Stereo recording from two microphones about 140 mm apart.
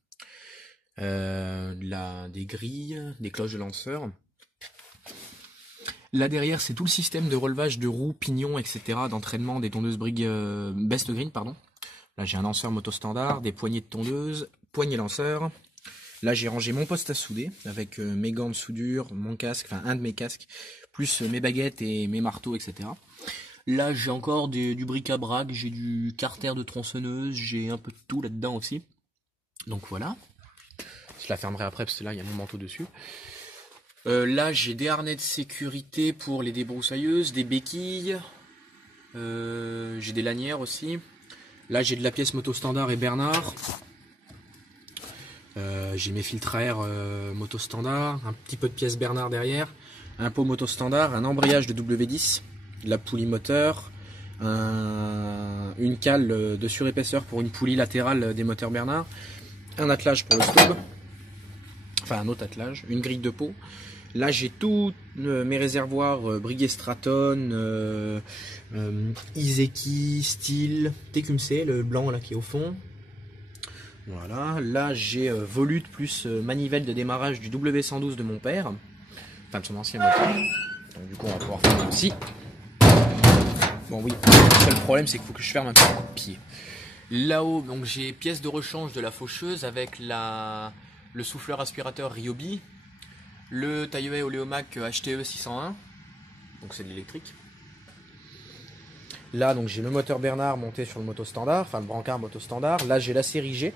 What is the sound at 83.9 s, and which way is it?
Speech, 5° left (ahead or behind).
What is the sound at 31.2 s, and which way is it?
Speech, 10° right (ahead or behind).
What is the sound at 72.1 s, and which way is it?
Speech, 30° right (ahead or behind).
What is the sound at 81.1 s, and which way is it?
Speech, 5° left (ahead or behind).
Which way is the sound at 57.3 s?
Centre (ahead or behind).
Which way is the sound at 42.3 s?
15° right (ahead or behind).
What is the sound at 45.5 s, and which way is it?
Speech, 10° right (ahead or behind).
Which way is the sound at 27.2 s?
25° right (ahead or behind).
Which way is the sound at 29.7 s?
5° right (ahead or behind).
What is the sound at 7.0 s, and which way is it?
Speech, 5° right (ahead or behind).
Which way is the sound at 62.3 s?
5° right (ahead or behind).